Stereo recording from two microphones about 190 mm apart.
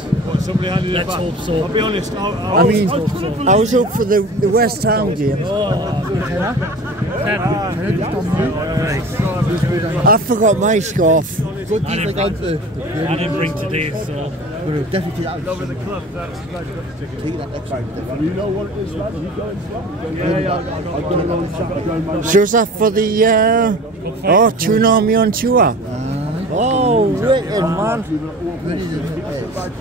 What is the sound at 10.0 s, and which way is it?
Speech, 45° right (ahead or behind).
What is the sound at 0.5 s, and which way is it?
Speech, 25° right (ahead or behind).